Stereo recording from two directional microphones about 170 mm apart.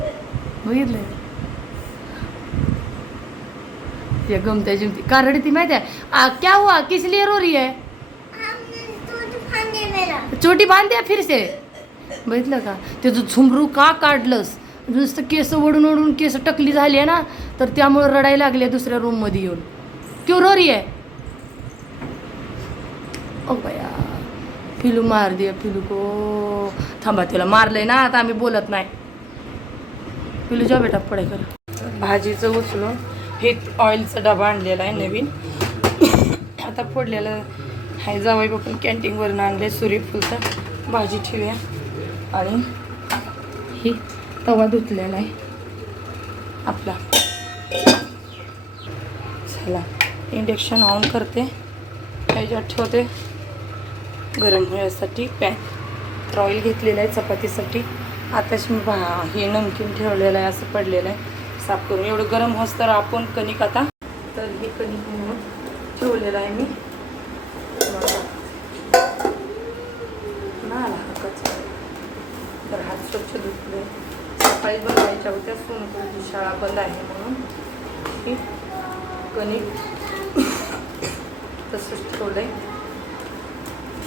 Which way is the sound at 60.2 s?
15° right (ahead or behind).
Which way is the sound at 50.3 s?
5° right (ahead or behind).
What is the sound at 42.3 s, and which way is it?
Speech, 20° right (ahead or behind).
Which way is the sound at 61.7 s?
Centre (ahead or behind).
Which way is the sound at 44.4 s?
5° right (ahead or behind).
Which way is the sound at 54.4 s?
Centre (ahead or behind).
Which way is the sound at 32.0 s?
5° right (ahead or behind).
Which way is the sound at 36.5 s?
Centre (ahead or behind).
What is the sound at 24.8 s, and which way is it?
A woman's voice, centre (ahead or behind).